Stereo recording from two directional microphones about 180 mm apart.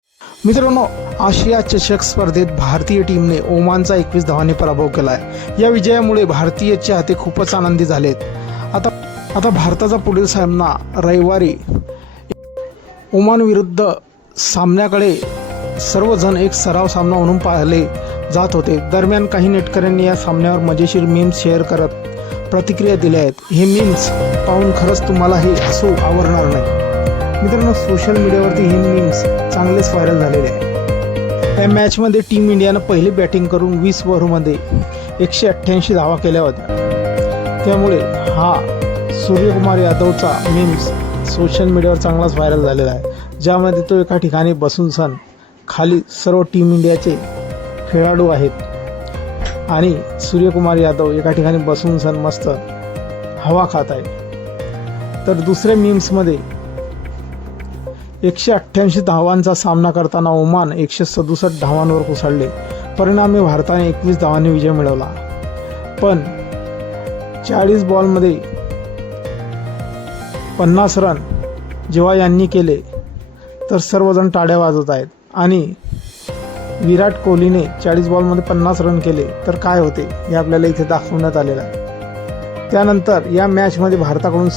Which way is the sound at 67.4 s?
35° left (ahead or behind).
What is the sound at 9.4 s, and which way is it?
Speech, 50° left (ahead or behind).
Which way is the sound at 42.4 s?
35° left (ahead or behind).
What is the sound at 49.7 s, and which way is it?
A man's voice, 35° left (ahead or behind).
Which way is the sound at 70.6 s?
30° left (ahead or behind).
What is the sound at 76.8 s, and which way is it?
Speech, 30° left (ahead or behind).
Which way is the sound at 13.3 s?
45° left (ahead or behind).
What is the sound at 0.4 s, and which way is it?
Speech, 45° left (ahead or behind).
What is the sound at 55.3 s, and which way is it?
A man's voice, 35° left (ahead or behind).